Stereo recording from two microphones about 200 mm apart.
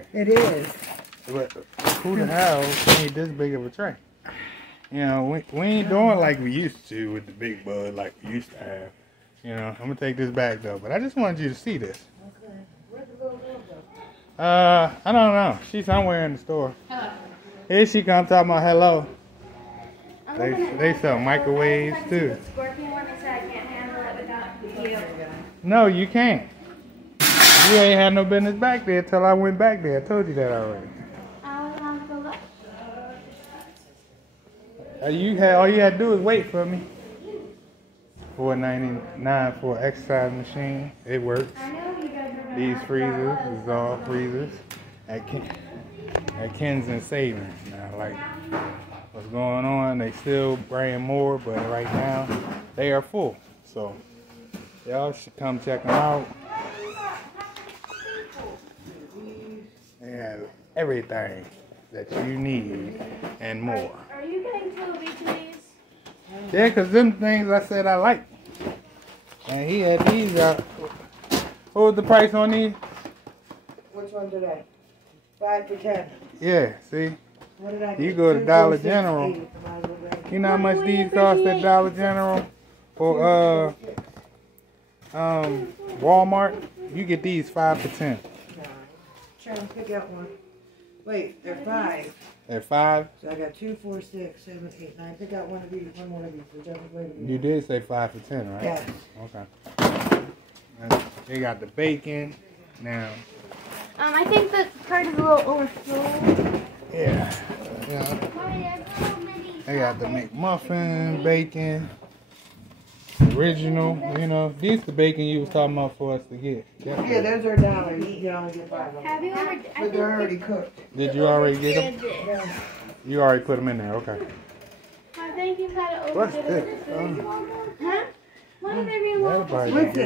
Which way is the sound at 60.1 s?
5° left (ahead or behind).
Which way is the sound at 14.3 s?
5° left (ahead or behind).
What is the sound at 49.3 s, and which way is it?
Speech, 10° right (ahead or behind).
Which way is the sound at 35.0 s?
30° right (ahead or behind).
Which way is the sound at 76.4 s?
15° right (ahead or behind).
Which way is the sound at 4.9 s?
15° right (ahead or behind).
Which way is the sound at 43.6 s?
5° right (ahead or behind).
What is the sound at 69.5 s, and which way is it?
Speech, 30° right (ahead or behind).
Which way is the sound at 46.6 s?
10° right (ahead or behind).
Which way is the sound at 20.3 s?
10° left (ahead or behind).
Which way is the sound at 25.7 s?
10° right (ahead or behind).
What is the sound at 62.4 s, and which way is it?
Speech, 10° right (ahead or behind).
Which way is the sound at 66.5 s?
10° left (ahead or behind).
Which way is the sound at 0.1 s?
65° left (ahead or behind).